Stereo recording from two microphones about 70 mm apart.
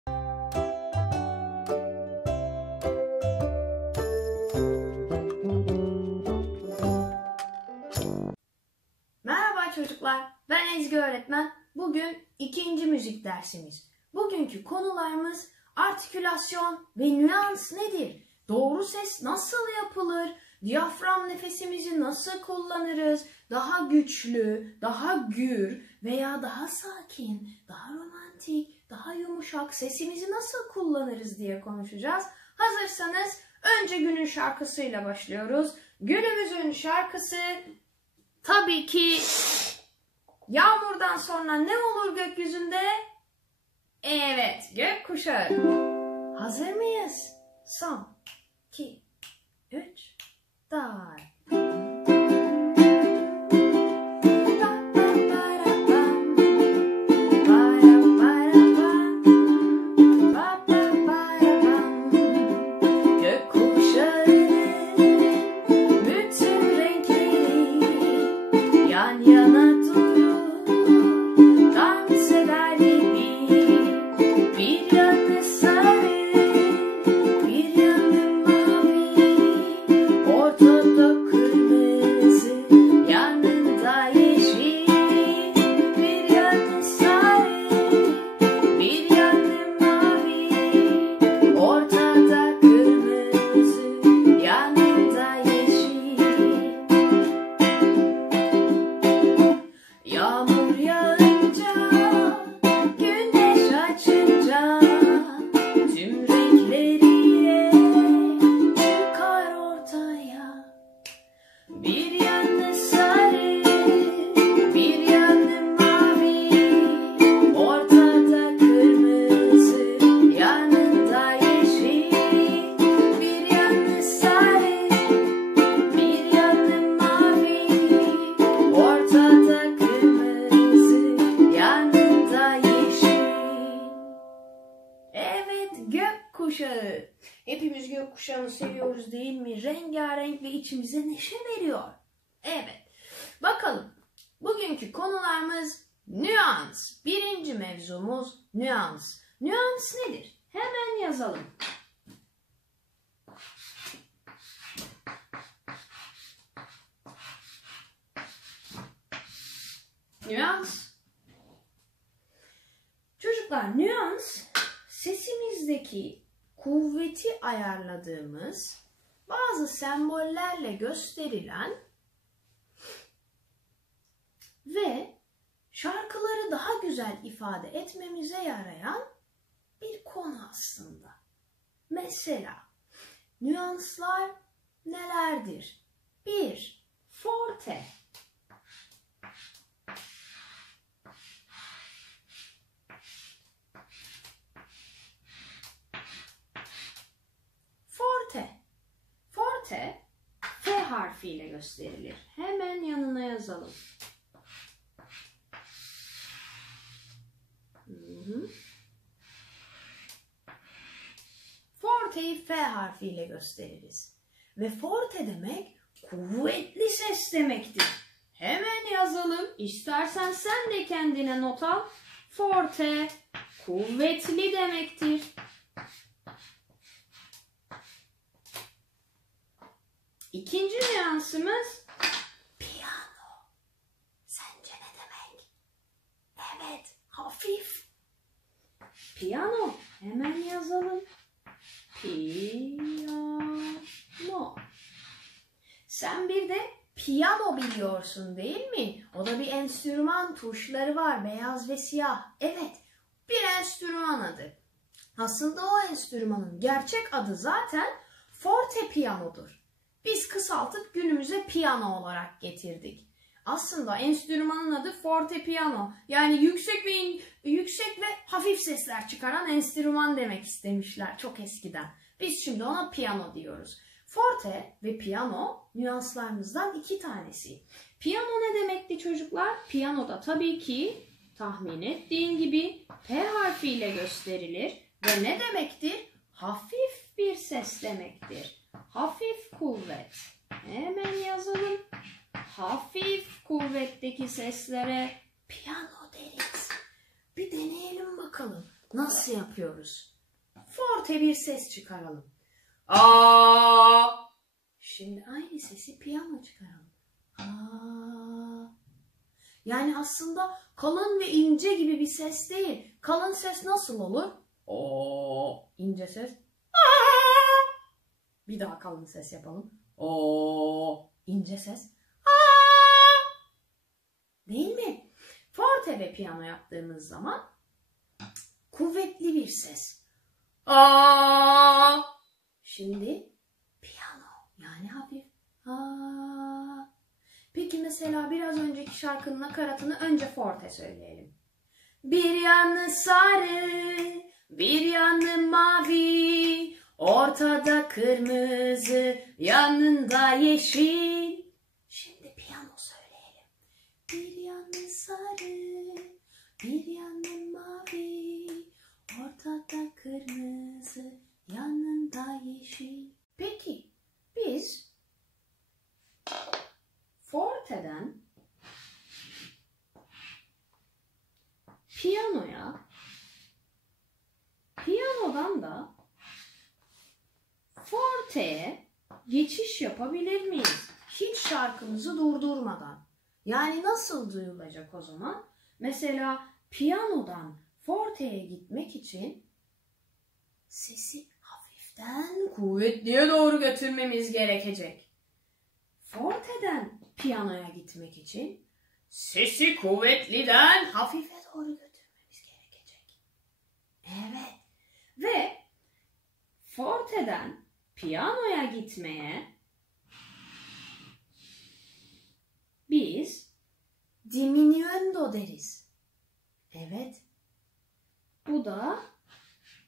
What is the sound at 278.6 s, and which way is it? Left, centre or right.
Speech, centre.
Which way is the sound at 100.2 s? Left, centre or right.
Left.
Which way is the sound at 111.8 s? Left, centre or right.
Left.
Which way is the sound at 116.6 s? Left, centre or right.
Left.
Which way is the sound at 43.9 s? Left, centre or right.
Left.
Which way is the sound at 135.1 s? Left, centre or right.
Left.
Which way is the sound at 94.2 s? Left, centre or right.
Left.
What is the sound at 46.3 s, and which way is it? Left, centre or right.
Speech, left.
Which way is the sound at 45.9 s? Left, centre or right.
Left.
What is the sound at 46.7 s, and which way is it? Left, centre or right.
Music, left.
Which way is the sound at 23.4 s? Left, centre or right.
Left.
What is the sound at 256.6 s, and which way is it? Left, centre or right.
A woman's voice, left.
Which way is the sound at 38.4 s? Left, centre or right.
Centre.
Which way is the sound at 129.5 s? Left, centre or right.
Left.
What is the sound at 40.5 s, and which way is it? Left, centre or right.
Speech, left.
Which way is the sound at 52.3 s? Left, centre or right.
Left.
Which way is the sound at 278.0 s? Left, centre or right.
Centre.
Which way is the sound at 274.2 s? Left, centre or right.
Left.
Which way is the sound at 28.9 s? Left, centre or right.
Left.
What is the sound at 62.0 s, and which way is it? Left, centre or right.
Music, left.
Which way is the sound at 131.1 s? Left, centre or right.
Left.